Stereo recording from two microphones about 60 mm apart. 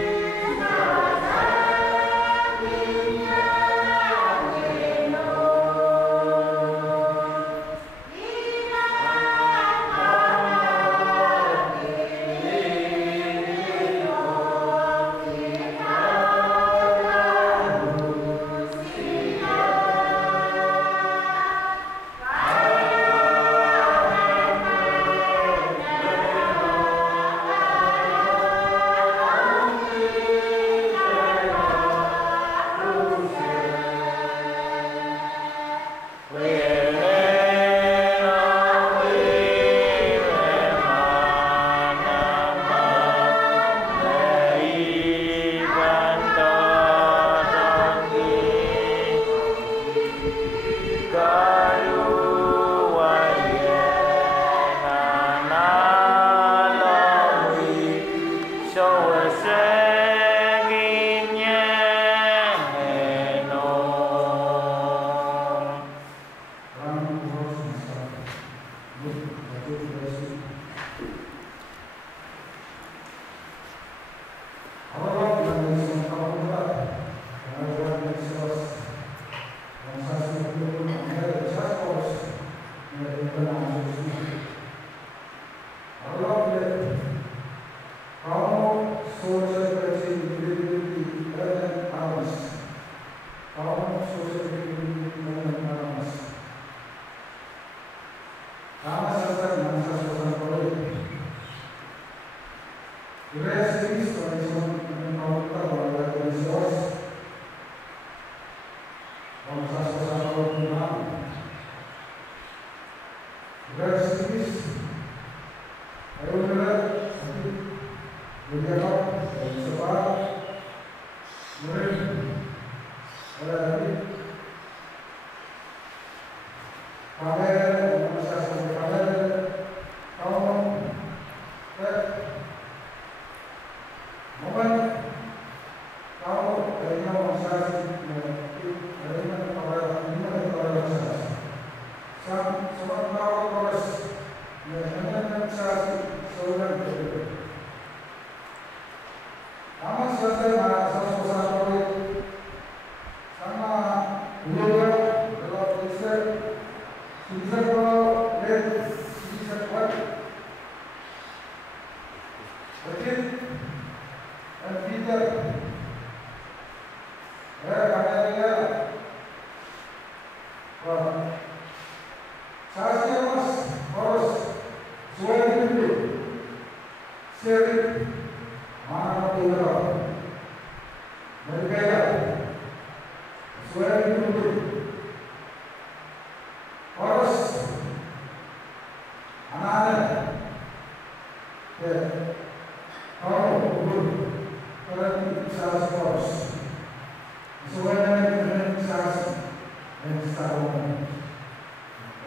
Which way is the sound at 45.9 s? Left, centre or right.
Centre.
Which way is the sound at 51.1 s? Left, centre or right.
Centre.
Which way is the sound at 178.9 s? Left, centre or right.
Centre.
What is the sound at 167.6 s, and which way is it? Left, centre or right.
Mantra, centre.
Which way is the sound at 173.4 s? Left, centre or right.
Centre.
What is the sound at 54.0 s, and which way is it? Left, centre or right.
Music, centre.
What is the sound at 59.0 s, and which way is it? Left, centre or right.
Chant, centre.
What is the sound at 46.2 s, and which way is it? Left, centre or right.
Choir, centre.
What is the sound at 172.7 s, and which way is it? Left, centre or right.
Chant, centre.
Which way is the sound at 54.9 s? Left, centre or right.
Centre.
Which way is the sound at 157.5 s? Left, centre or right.
Centre.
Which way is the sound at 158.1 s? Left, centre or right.
Centre.